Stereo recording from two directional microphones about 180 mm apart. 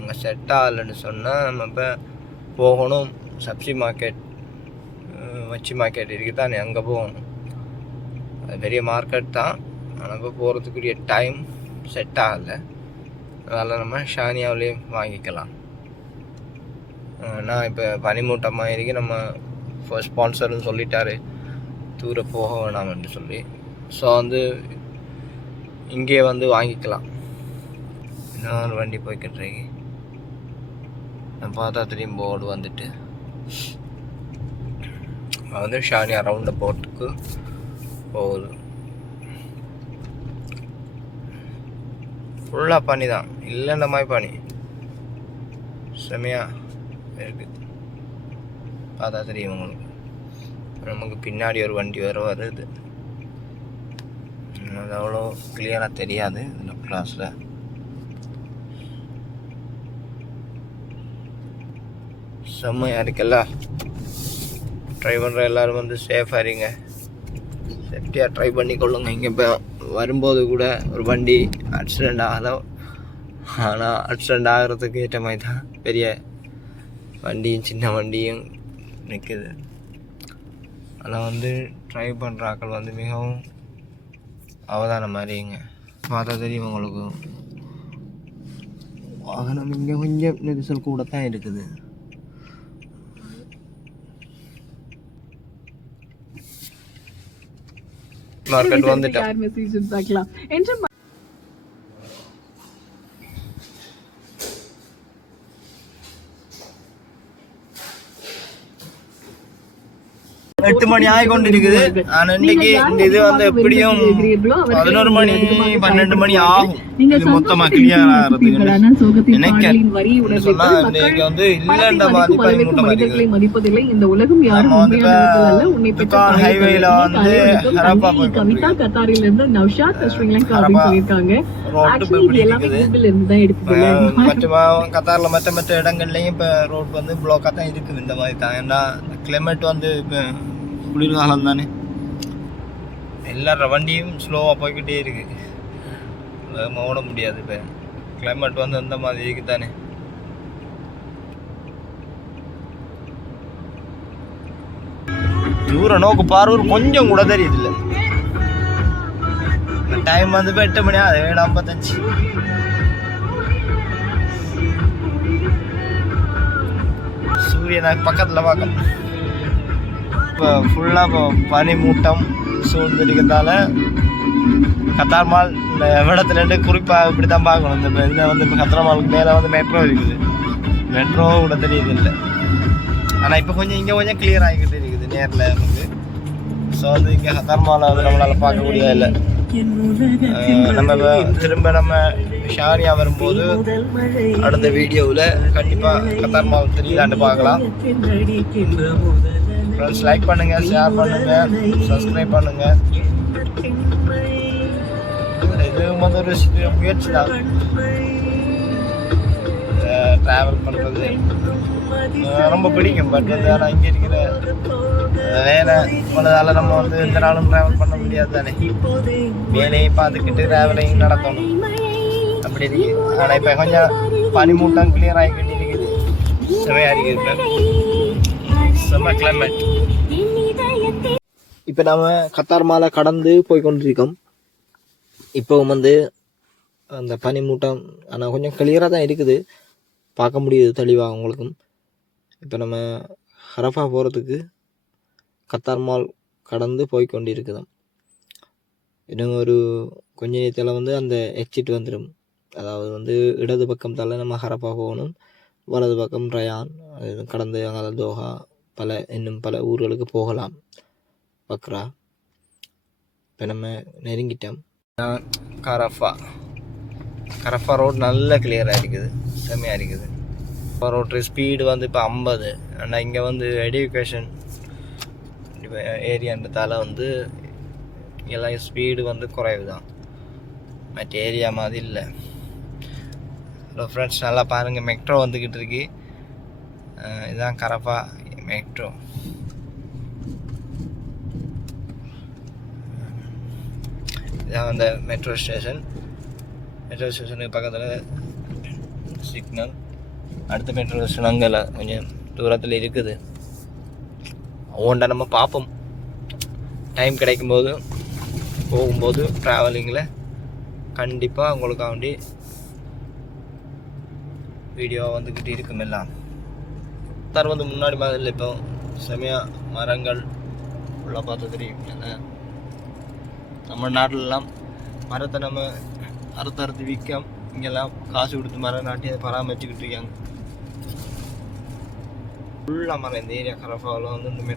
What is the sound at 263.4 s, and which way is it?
Speech, 5° left (ahead or behind).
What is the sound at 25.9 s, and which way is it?
Speech, centre (ahead or behind).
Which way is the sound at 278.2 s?
10° right (ahead or behind).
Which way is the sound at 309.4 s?
Centre (ahead or behind).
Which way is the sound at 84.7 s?
10° right (ahead or behind).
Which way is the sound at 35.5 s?
Centre (ahead or behind).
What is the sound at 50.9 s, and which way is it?
Speech, 10° right (ahead or behind).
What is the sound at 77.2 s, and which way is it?
Speech, 15° right (ahead or behind).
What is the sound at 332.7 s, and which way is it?
A man's voice, centre (ahead or behind).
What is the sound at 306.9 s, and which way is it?
Speech, centre (ahead or behind).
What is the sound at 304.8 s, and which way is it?
A man's voice, 20° right (ahead or behind).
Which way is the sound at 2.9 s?
15° right (ahead or behind).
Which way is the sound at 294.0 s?
Centre (ahead or behind).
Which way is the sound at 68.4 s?
10° left (ahead or behind).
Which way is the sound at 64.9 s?
Centre (ahead or behind).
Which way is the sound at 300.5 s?
5° right (ahead or behind).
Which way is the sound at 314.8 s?
15° right (ahead or behind).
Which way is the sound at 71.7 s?
20° right (ahead or behind).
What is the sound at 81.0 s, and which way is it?
Speech, 5° right (ahead or behind).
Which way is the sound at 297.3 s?
Centre (ahead or behind).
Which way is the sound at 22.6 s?
15° right (ahead or behind).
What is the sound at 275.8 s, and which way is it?
Speech, 5° right (ahead or behind).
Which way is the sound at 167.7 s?
Centre (ahead or behind).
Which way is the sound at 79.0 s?
5° left (ahead or behind).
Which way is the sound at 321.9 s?
Centre (ahead or behind).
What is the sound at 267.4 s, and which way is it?
Speech, centre (ahead or behind).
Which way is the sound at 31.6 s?
30° left (ahead or behind).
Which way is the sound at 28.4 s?
Centre (ahead or behind).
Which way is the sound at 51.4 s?
Centre (ahead or behind).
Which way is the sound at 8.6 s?
Centre (ahead or behind).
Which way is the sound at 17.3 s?
15° right (ahead or behind).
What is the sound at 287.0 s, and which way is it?
Speech, 5° right (ahead or behind).